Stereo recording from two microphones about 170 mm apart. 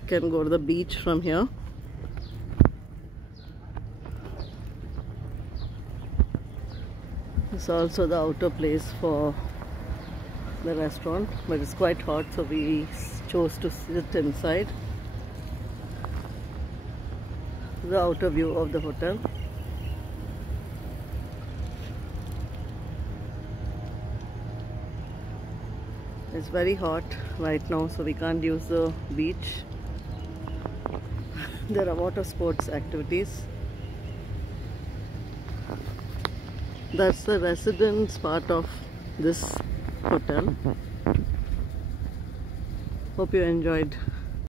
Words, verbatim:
Can go to the beach from here. It's also the outer place for the restaurant, but it's quite hot, so we chose to sit inside. The outer view of the hotel. It's very hot right now, so we can't use the beach. There are water sports activities. That's the residence part of this hotel. Hope you enjoyed.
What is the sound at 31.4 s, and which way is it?
Speech, 15° left (ahead or behind).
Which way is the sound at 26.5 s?
20° left (ahead or behind).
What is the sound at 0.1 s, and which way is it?
Speech, 20° left (ahead or behind).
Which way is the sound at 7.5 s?
20° left (ahead or behind).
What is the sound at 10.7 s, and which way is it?
Speech, 15° left (ahead or behind).